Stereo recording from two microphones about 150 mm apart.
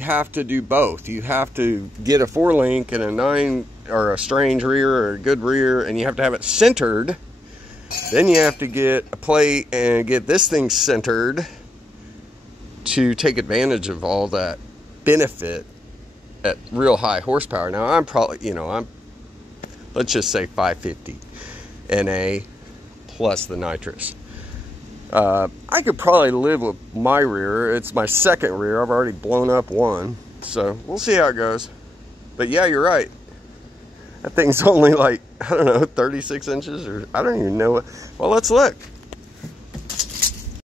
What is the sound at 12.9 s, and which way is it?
Speech, 5° right (ahead or behind).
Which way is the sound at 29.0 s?
15° right (ahead or behind).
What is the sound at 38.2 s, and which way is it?
Speech, centre (ahead or behind).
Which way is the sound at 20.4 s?
5° right (ahead or behind).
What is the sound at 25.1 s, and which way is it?
Speech, 10° right (ahead or behind).